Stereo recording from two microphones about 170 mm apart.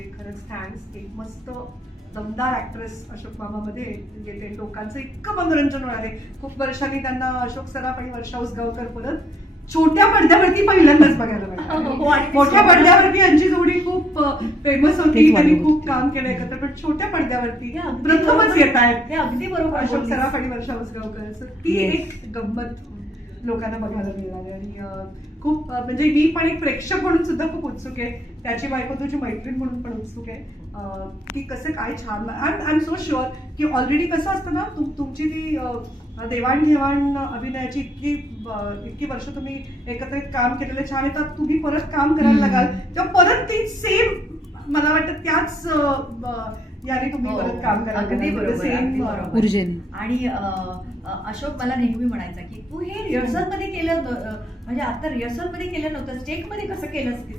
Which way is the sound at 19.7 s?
15° left (ahead or behind).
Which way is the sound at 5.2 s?
20° left (ahead or behind).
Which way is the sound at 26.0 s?
20° left (ahead or behind).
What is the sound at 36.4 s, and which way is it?
A woman's voice, 20° left (ahead or behind).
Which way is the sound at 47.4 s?
20° left (ahead or behind).